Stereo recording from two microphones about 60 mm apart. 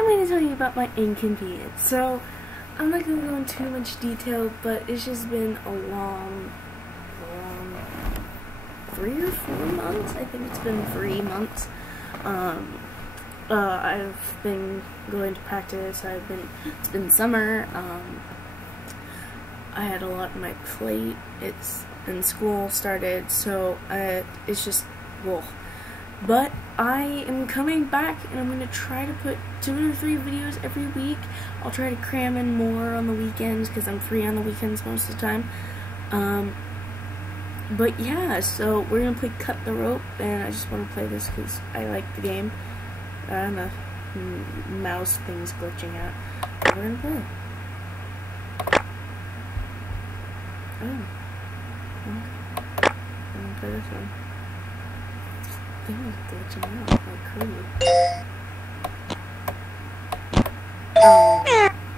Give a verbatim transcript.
I'm going to tell you about my inconvenience. So, I'm not going to go into too much detail, but it's just been a long, long, three or four months? I think it's been three months. Um, uh, I've been going to practice, I've been, it's been summer, um, I had a lot on my plate, it's, and school started, so, uh, it's just, well, but I am coming back and I'm going to try to put two or three videos every week. I'll try to cram in more on the weekends because I'm free on the weekends most of the time. Um, but yeah, so we're going to play Cut the Rope, and I just want to play this because I like the game. I don't know, mouse thing's glitching out. But we're going to play. Oh. Okay. I'm going to play this one. Thing is glitching out like crazy. Oh.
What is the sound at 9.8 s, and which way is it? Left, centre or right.
Speech, centre.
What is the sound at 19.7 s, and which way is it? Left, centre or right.
Speech, centre.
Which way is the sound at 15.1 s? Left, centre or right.
Centre.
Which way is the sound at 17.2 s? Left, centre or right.
Centre.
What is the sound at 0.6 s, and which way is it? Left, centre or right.
Speech, centre.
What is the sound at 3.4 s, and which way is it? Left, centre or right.
Speech, centre.